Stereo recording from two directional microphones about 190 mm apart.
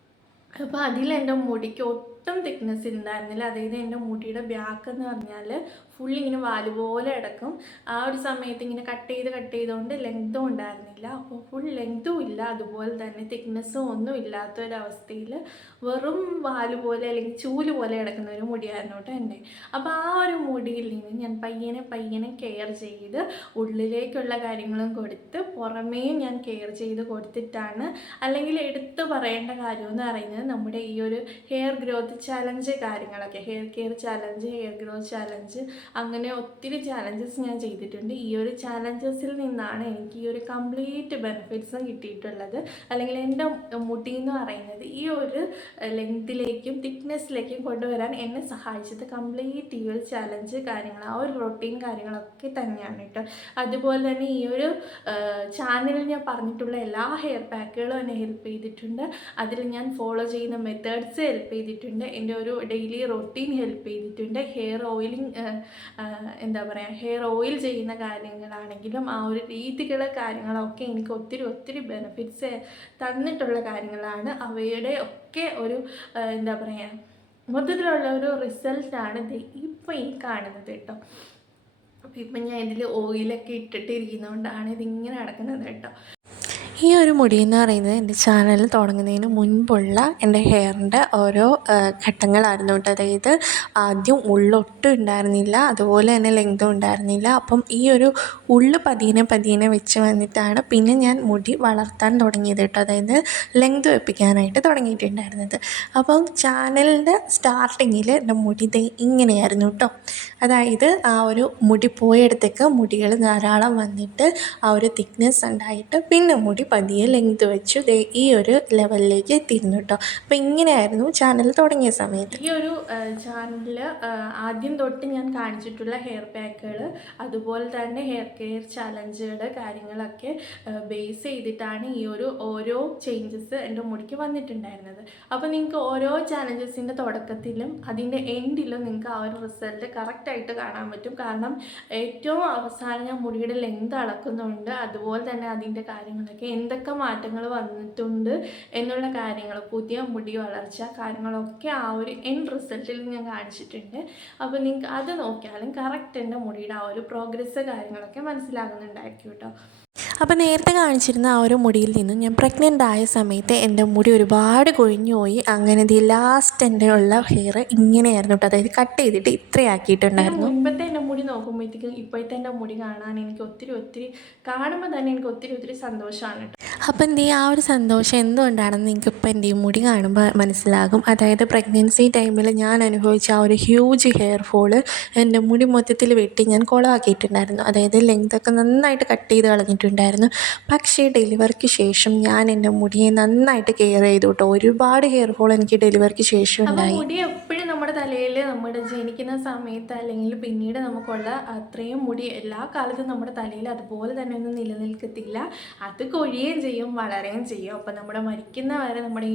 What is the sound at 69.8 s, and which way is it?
A woman's voice, 5° right (ahead or behind).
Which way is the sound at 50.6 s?
5° right (ahead or behind).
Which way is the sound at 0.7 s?
5° right (ahead or behind).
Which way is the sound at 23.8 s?
5° right (ahead or behind).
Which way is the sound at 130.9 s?
5° right (ahead or behind).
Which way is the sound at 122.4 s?
5° right (ahead or behind).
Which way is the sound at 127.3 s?
5° right (ahead or behind).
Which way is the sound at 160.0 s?
50° right (ahead or behind).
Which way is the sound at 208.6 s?
5° right (ahead or behind).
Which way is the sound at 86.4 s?
45° right (ahead or behind).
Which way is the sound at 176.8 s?
55° right (ahead or behind).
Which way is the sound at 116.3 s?
30° right (ahead or behind).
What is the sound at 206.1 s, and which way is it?
A woman's voice, 5° right (ahead or behind).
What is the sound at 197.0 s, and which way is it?
A woman's voice, centre (ahead or behind).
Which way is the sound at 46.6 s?
Centre (ahead or behind).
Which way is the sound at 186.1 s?
45° right (ahead or behind).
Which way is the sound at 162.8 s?
55° right (ahead or behind).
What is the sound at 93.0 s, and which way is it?
A woman's voice, 45° right (ahead or behind).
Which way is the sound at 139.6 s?
5° right (ahead or behind).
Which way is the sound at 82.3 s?
10° right (ahead or behind).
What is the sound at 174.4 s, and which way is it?
A woman's voice, 5° right (ahead or behind).